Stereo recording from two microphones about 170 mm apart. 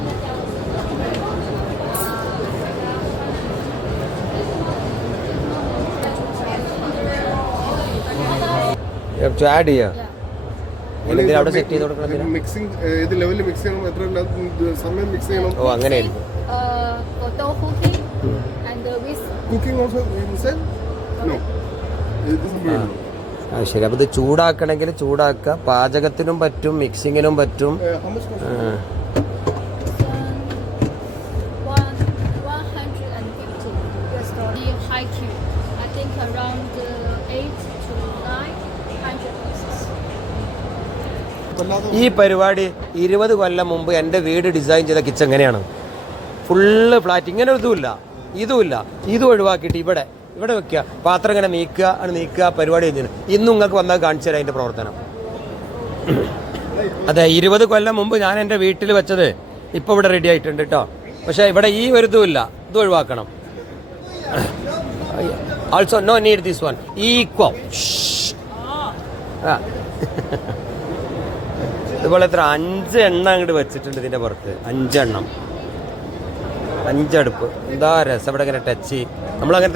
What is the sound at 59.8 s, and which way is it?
Speech, 5° right (ahead or behind).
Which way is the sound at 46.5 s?
Centre (ahead or behind).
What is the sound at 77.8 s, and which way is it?
A man's voice, 5° left (ahead or behind).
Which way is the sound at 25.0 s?
20° right (ahead or behind).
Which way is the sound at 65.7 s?
5° left (ahead or behind).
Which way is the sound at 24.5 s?
10° right (ahead or behind).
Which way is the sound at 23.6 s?
10° left (ahead or behind).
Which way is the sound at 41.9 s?
Centre (ahead or behind).